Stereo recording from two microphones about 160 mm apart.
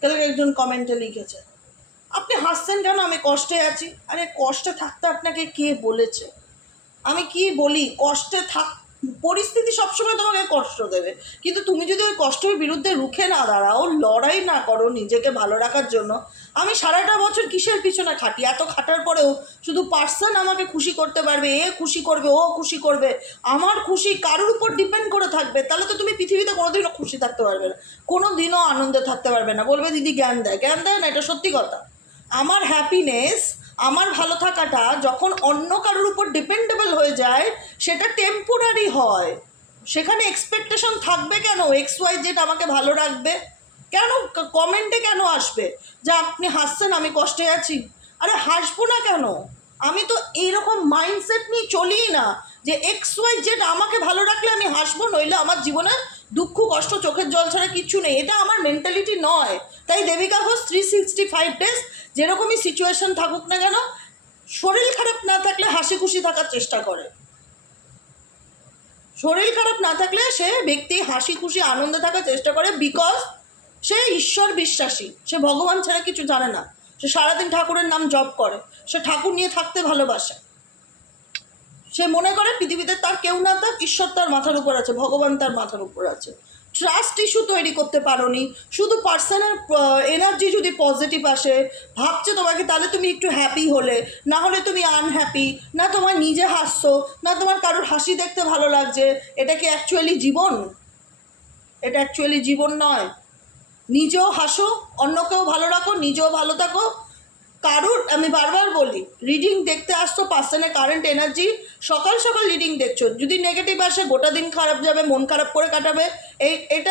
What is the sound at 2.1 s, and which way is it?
A woman's voice, 50° left (ahead or behind).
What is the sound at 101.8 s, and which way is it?
A woman's voice, 50° left (ahead or behind).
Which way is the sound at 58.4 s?
35° left (ahead or behind).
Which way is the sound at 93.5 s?
60° left (ahead or behind).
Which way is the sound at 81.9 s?
50° left (ahead or behind).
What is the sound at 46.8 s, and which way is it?
A woman's voice, 50° left (ahead or behind).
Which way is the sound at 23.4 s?
45° left (ahead or behind).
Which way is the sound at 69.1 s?
50° left (ahead or behind).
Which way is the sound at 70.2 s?
50° left (ahead or behind).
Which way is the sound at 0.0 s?
45° left (ahead or behind).